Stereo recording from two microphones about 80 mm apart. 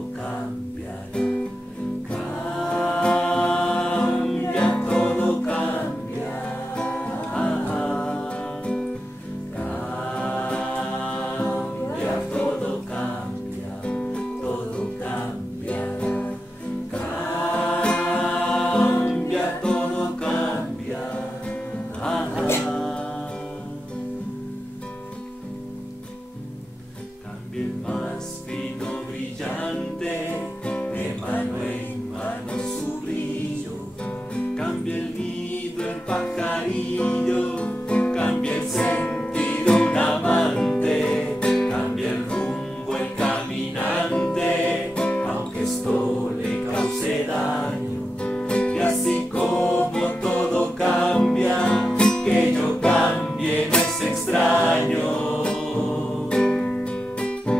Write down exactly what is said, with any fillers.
Cambiará, cambia, todo cambia, cambia, todo cambia, todo cambiará, cambia, todo cambia. Cambia el más fino brillante, de mano en mano su brillo, cambia el nido, el pajarillo, cambia el sentido un amante, cambia el rumbo el caminante, aunque esto le cause daño, y así como todo cambia, que yo cambie no es extraño.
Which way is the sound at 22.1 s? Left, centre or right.
Centre.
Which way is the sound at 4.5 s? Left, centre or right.
Centre.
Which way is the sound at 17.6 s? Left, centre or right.
Centre.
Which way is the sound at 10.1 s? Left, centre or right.
Centre.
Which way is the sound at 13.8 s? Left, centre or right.
Centre.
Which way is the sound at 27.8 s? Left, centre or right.
Centre.